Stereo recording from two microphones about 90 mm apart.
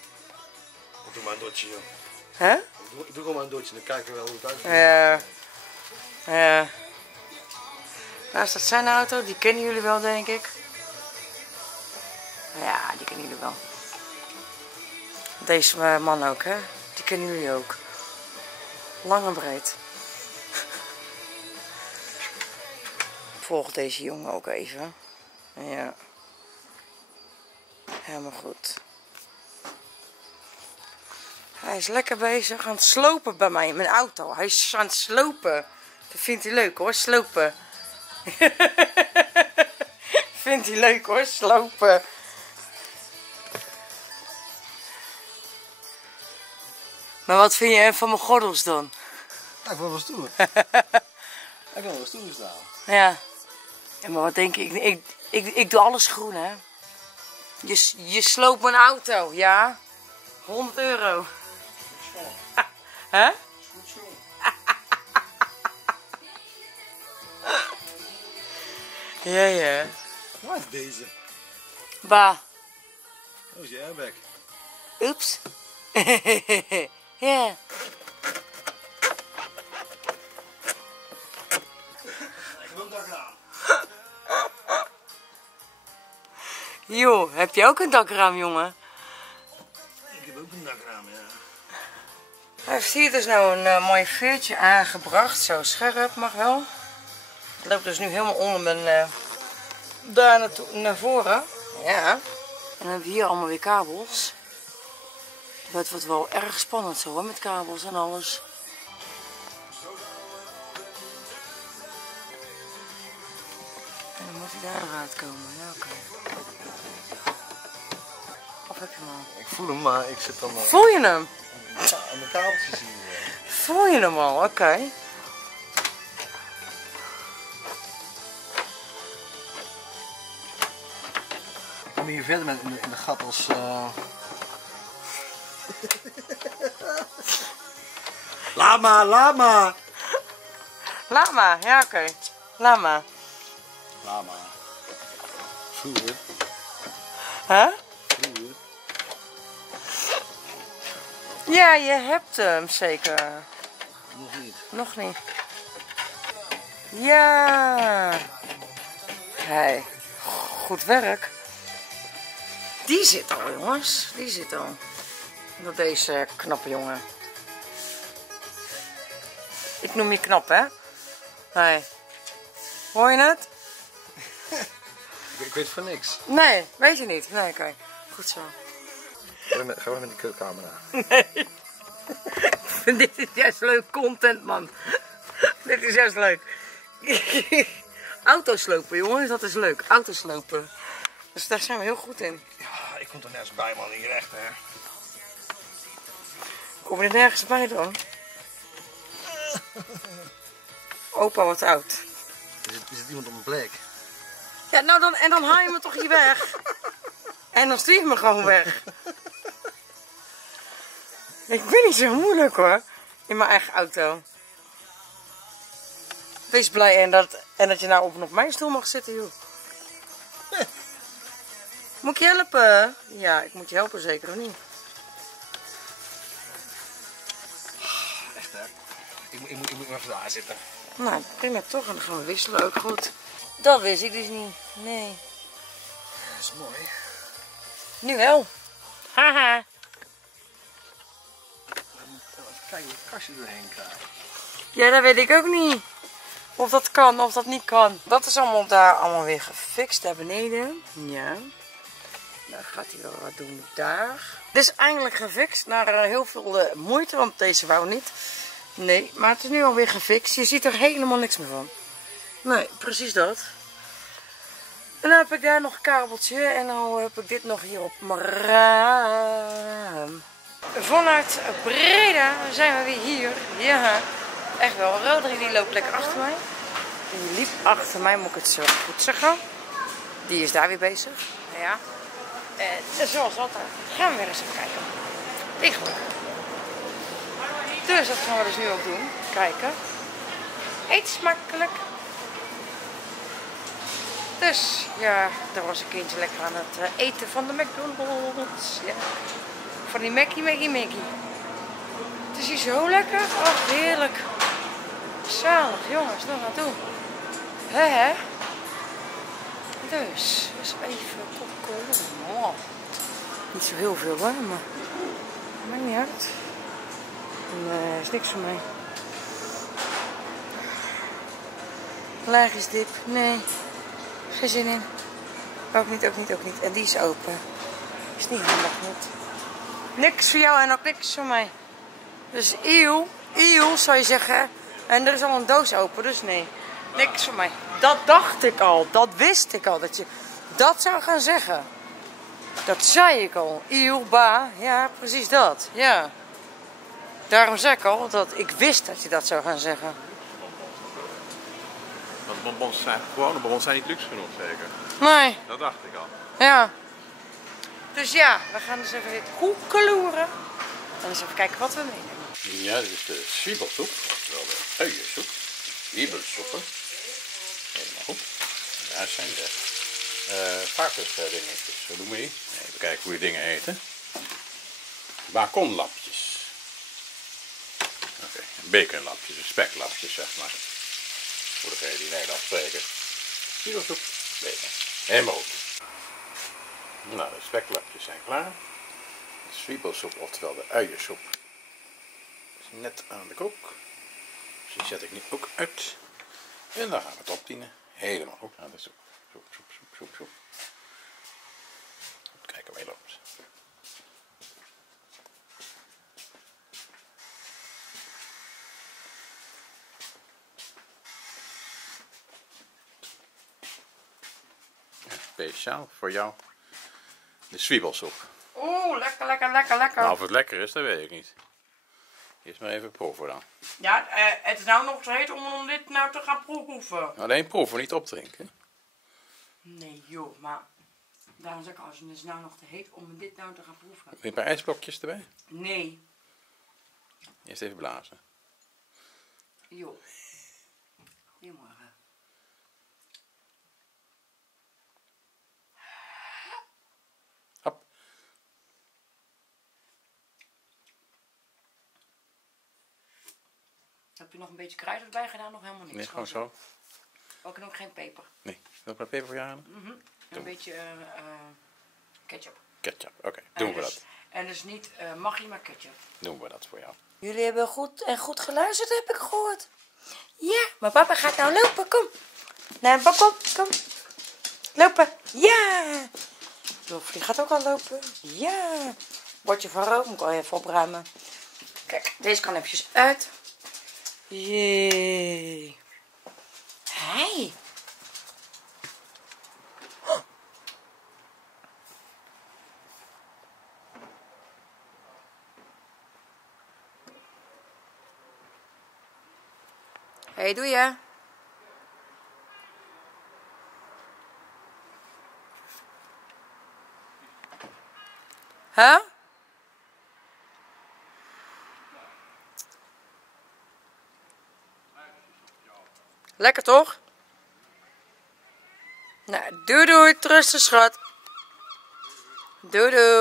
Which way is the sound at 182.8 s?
10° right (ahead or behind).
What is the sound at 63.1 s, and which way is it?
Speech, 20° right (ahead or behind).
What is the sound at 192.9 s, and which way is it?
Speech, 30° right (ahead or behind).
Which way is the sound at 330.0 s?
35° right (ahead or behind).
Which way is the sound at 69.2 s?
Centre (ahead or behind).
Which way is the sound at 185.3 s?
10° right (ahead or behind).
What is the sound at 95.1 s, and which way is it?
Speech, centre (ahead or behind).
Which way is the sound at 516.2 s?
Centre (ahead or behind).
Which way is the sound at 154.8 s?
15° left (ahead or behind).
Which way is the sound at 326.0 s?
40° right (ahead or behind).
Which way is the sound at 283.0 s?
5° left (ahead or behind).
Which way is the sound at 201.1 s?
20° right (ahead or behind).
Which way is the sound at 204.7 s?
45° right (ahead or behind).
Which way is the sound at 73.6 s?
10° right (ahead or behind).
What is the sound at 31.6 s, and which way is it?
Speech, 5° left (ahead or behind).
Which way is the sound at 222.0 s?
40° right (ahead or behind).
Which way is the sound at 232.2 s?
20° left (ahead or behind).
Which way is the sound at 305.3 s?
Centre (ahead or behind).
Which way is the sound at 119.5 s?
15° right (ahead or behind).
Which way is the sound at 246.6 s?
10° left (ahead or behind).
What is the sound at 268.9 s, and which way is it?
Speech, 10° right (ahead or behind).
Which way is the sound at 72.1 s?
5° left (ahead or behind).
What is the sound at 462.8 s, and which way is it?
Speech, centre (ahead or behind).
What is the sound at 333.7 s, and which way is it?
Speech, 35° right (ahead or behind).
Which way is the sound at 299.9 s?
5° left (ahead or behind).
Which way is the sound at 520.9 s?
35° left (ahead or behind).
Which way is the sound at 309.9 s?
5° left (ahead or behind).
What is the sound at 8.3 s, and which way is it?
Speech, 5° left (ahead or behind).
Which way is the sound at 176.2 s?
30° right (ahead or behind).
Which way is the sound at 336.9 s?
Centre (ahead or behind).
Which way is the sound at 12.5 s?
5° left (ahead or behind).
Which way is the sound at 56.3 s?
5° left (ahead or behind).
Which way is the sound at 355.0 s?
Centre (ahead or behind).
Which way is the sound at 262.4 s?
5° right (ahead or behind).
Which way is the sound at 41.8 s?
5° left (ahead or behind).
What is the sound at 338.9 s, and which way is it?
Speech, 35° right (ahead or behind).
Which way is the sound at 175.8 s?
5° right (ahead or behind).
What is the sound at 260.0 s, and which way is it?
Speech, 40° right (ahead or behind).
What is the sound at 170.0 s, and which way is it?
Speech, 30° right (ahead or behind).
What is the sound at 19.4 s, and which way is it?
Speech, 25° left (ahead or behind).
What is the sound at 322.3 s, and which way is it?
Speech, 40° right (ahead or behind).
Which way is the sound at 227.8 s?
15° right (ahead or behind).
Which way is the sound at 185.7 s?
15° right (ahead or behind).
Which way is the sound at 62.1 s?
25° right (ahead or behind).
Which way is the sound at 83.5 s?
Centre (ahead or behind).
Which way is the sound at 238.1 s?
15° left (ahead or behind).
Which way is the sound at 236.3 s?
35° right (ahead or behind).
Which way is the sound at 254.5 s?
40° right (ahead or behind).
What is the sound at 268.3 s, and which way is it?
Speech, 30° right (ahead or behind).